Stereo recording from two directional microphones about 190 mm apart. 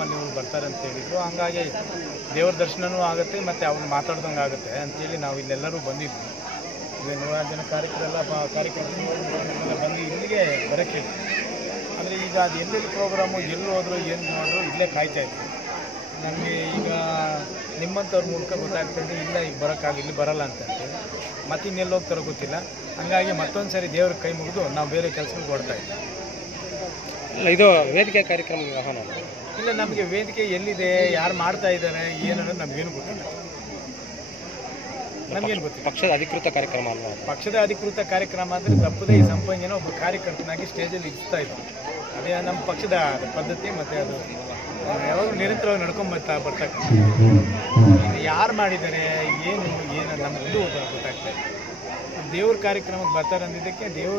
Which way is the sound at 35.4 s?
40° left (ahead or behind).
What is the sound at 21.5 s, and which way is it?
Speech, centre (ahead or behind).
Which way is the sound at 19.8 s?
Centre (ahead or behind).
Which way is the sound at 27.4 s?
40° left (ahead or behind).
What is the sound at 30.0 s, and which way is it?
Speech, centre (ahead or behind).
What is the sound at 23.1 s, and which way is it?
Speech, centre (ahead or behind).